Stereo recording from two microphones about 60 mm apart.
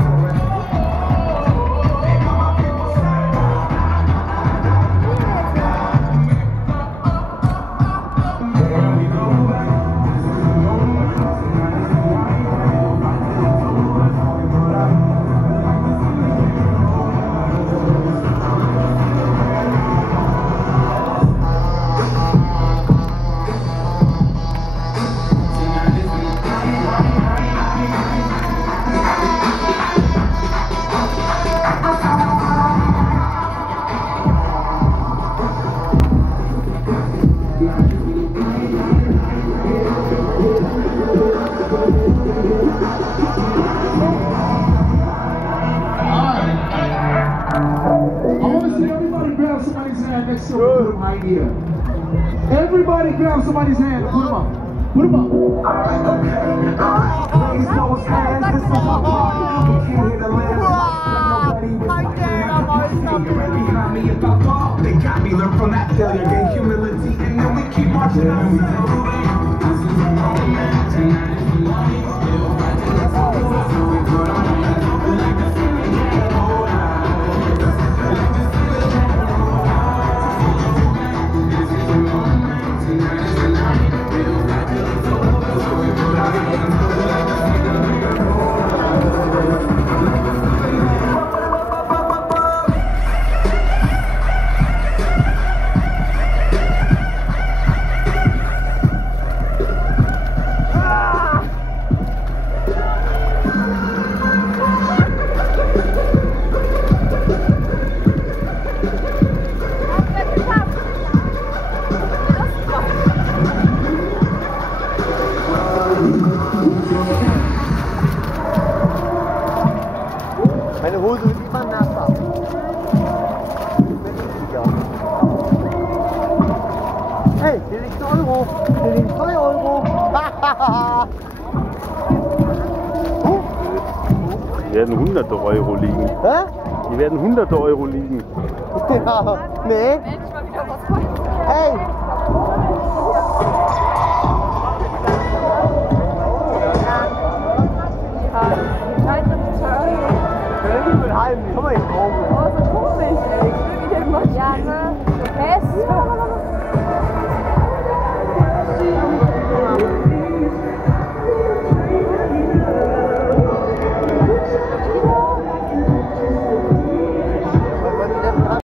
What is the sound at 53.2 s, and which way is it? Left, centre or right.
Speech, right.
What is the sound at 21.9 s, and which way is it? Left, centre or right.
Music, right.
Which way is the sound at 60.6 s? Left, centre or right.
Centre.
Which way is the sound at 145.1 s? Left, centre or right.
Left.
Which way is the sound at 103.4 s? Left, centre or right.
Left.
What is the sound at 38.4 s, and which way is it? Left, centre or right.
Music, right.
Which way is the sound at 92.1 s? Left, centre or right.
Centre.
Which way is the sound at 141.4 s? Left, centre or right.
Left.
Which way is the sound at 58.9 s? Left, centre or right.
Centre.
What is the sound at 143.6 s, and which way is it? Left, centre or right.
Music, centre.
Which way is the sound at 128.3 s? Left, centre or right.
Left.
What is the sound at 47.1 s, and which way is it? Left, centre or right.
Music, centre.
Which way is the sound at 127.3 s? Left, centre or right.
Left.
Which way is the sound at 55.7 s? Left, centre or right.
Right.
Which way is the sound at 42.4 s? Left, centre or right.
Right.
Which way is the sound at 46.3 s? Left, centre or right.
Centre.